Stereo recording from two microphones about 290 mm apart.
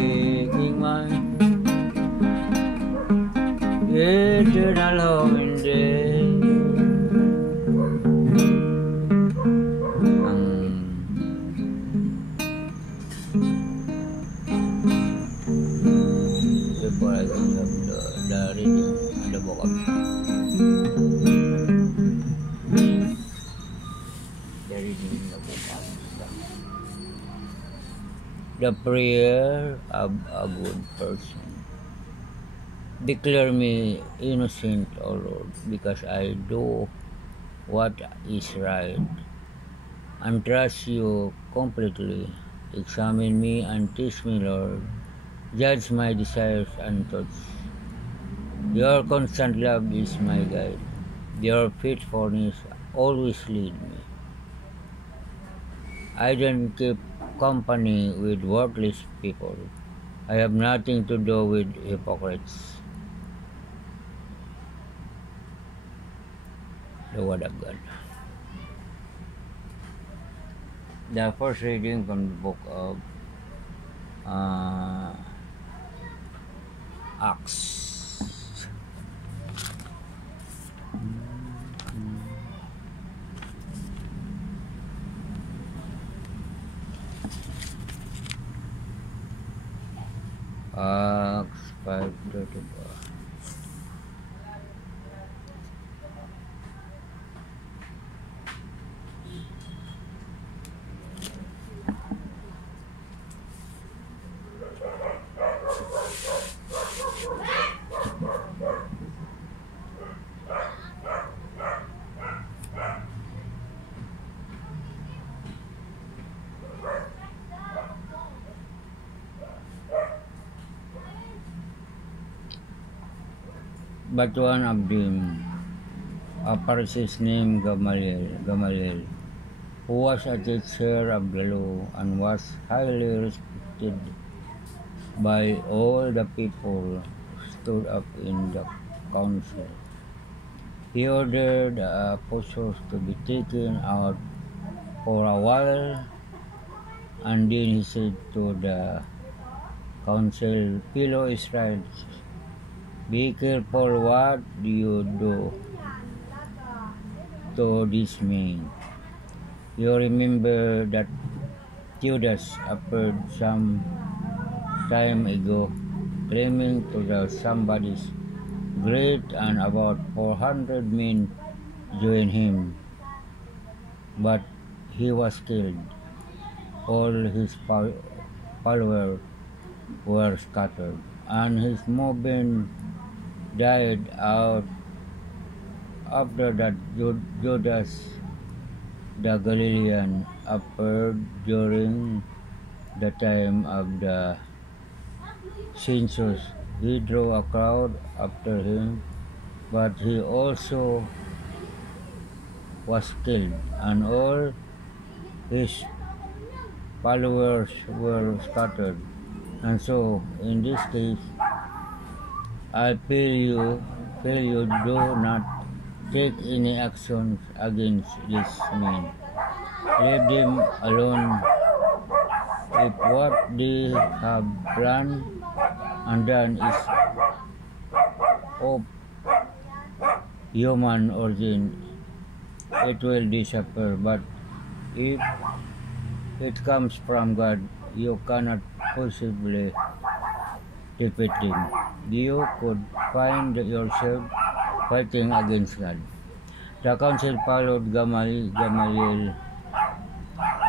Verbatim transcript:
Making my eternal home in death. Ang separatnya dari ada bokap. Dari ini ada bokap. The prayer of a good person. Declare me innocent, O Lord, because I do what is right, and trust you completely. Examine me and teach me, Lord. Judge my desires and thoughts. Your constant love is my guide. Your faithfulness always lead me. I don't keep company with worthless people. I have nothing to do with hypocrites. The Word of God. The first reading from the book of uh, Acts. Acts five thirty-four. But one of them, a Pharisee named Gamaliel, Gamaliel, who was a teacher of the law and was highly respected by all the people, stood up in the council. He ordered the apostles to be taken out for a while, and then he said to the council, fellow Israelites, be careful what you do to this man. You remember that Judas appeared some time ago, claiming to the somebody's great, and about four hundred men joined him. But he was killed. All his followers were scattered, and his movement died out. After that, Judas the Galilean appeared during the time of the census. He drew a crowd after him, but he also was killed, and all his followers were scattered. And so, in this case, I feel you, feel you do not take any actions against this man. Leave them alone. If what they have planned and done is of human origin, it will disappear. But if it comes from God, you cannot possibly defeat him. You could find yourself fighting against God. The council followed Gamaliel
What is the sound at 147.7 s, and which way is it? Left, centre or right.
Speech, left.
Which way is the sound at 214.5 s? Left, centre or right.
Left.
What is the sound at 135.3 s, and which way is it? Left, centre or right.
Speech, left.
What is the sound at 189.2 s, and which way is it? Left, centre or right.
Speech, centre.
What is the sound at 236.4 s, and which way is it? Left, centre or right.
Speech, centre.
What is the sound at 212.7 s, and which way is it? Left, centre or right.
Speech, centre.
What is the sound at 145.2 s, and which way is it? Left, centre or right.
Speech, left.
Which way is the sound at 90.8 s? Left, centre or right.
Centre.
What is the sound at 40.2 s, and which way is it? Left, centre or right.
Speech, left.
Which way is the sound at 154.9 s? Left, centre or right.
Left.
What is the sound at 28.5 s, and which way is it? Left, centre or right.
Speech, centre.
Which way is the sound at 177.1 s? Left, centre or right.
Left.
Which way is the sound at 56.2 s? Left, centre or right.
Left.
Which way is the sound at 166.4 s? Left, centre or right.
Left.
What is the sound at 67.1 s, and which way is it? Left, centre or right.
Speech, left.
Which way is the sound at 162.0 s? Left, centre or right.
Left.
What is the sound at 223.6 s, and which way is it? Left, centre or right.
Speech, centre.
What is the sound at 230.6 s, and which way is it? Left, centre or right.
Speech, left.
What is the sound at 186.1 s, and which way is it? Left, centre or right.
Speech, centre.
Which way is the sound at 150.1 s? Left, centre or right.
Left.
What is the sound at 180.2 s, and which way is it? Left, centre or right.
Speech, left.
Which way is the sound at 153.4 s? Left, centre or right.
Left.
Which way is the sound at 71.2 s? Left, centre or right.
Centre.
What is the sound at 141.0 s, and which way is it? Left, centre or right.
Speech, left.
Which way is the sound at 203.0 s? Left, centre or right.
Left.